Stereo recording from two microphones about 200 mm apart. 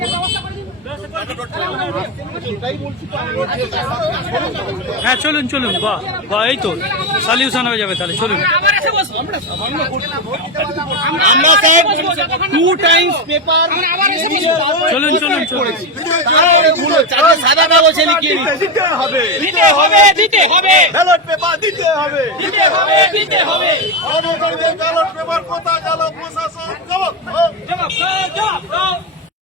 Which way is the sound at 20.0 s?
35° right (ahead or behind).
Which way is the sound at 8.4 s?
75° right (ahead or behind).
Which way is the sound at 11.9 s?
70° right (ahead or behind).